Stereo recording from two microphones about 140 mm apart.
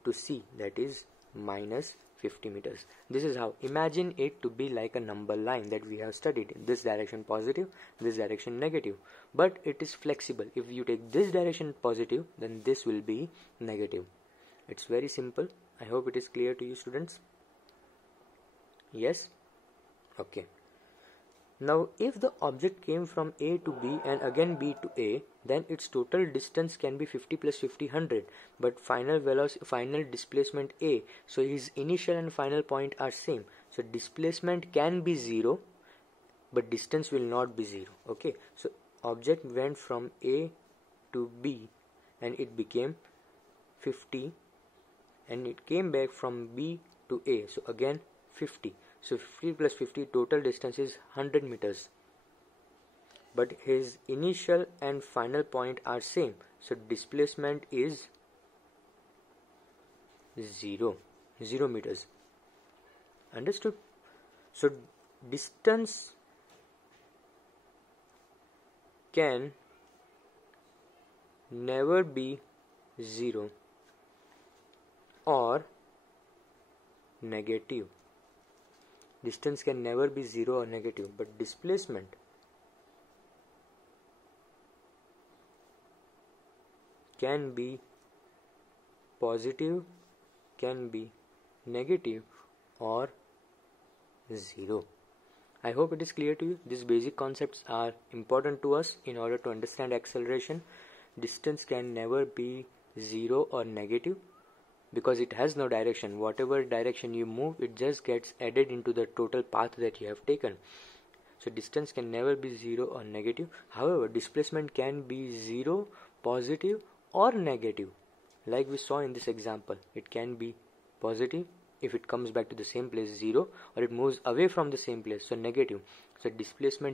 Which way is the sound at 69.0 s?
10° left (ahead or behind).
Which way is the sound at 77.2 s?
15° left (ahead or behind).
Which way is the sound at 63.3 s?
15° left (ahead or behind).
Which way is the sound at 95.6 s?
10° left (ahead or behind).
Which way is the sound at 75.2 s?
20° left (ahead or behind).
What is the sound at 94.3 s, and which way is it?
Speech, 20° left (ahead or behind).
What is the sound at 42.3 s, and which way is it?
Speech, 15° left (ahead or behind).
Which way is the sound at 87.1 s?
15° left (ahead or behind).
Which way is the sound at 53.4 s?
15° left (ahead or behind).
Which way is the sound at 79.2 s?
20° left (ahead or behind).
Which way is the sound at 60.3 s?
10° left (ahead or behind).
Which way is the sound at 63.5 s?
15° left (ahead or behind).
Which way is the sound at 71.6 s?
10° left (ahead or behind).